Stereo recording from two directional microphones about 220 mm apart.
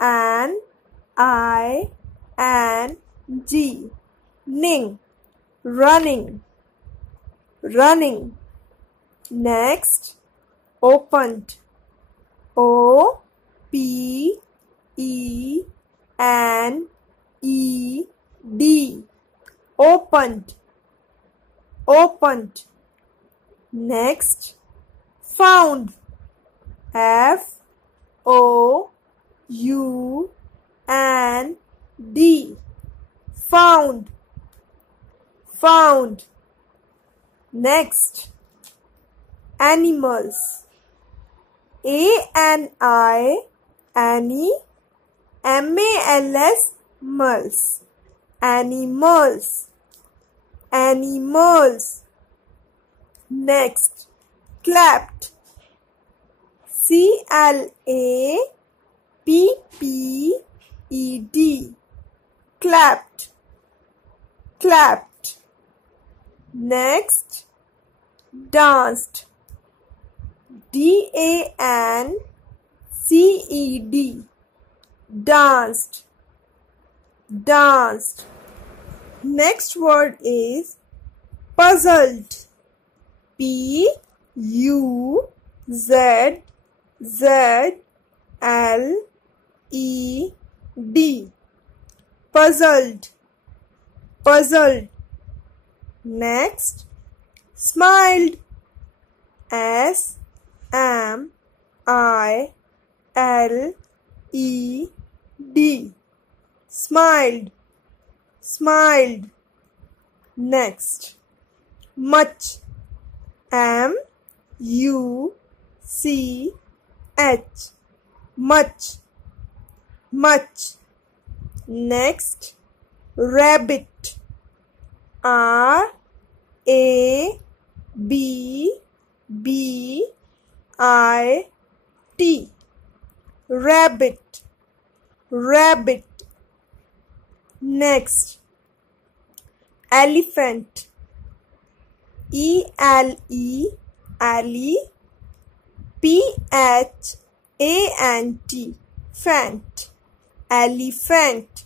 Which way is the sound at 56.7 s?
10° left (ahead or behind).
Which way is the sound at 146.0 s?
10° left (ahead or behind).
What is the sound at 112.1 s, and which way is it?
Speech, 15° left (ahead or behind).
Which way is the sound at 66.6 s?
10° left (ahead or behind).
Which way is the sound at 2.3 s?
10° left (ahead or behind).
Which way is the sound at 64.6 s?
10° left (ahead or behind).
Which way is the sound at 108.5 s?
10° left (ahead or behind).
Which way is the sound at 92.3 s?
15° left (ahead or behind).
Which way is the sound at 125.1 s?
10° left (ahead or behind).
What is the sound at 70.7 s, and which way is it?
Speech, 10° left (ahead or behind).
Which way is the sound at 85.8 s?
15° left (ahead or behind).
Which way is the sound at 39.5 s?
10° left (ahead or behind).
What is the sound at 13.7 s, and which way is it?
Speech, 10° left (ahead or behind).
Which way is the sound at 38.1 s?
10° left (ahead or behind).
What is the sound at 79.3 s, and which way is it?
Speech, 15° left (ahead or behind).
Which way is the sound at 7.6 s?
10° left (ahead or behind).